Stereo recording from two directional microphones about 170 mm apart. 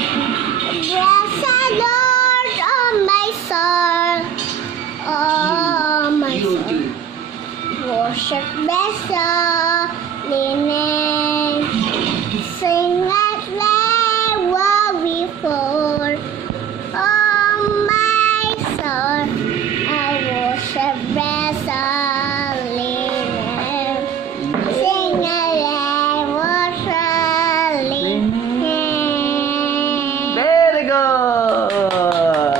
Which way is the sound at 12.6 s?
20° left (ahead or behind).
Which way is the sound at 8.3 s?
15° left (ahead or behind).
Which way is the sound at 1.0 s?
20° left (ahead or behind).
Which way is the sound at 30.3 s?
20° left (ahead or behind).